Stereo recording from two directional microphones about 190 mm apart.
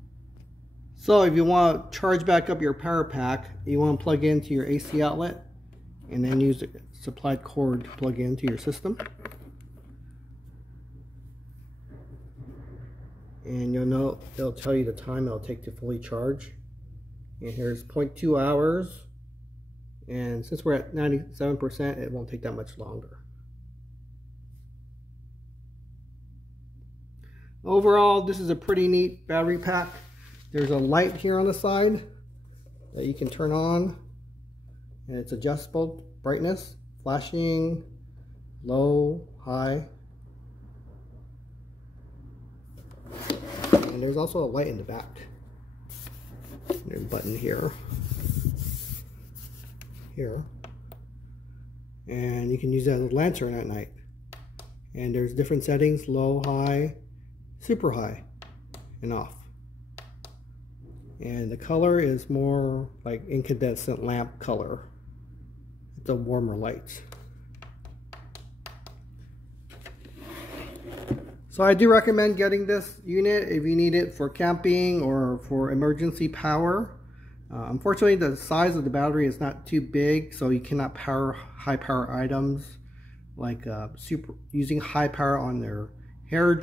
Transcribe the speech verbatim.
So if you want to charge back up your power pack, you want to plug into your A C outlet and then use the supplied cord to plug into your system. And you'll know, it'll tell you the time it'll take to fully charge. And here's zero point two hours. And since we're at ninety-seven percent, it won't take that much longer. Overall, this is a pretty neat battery pack. There's a light here on the side that you can turn on, and it's adjustable brightness, flashing, low, high. And there's also a light in the back. There's a button here, here, and you can use that as a lantern at night. And there's different settings: low, high, super high, and off. And the color is more like incandescent lamp color. It's a warmer light. So I do recommend getting this unit if you need it for camping or for emergency power. Uh, unfortunately, the size of the battery is not too big, so you cannot power high power items like uh, super using high power on their hair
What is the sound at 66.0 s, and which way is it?
Speech, 40° left (ahead or behind).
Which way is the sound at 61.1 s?
45° left (ahead or behind).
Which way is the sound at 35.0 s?
20° left (ahead or behind).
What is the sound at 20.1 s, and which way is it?
A man's voice, 5° right (ahead or behind).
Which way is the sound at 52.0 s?
40° left (ahead or behind).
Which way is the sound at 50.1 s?
40° left (ahead or behind).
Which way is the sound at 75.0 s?
5° right (ahead or behind).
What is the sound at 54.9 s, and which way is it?
Speech, 40° left (ahead or behind).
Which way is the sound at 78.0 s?
10° left (ahead or behind).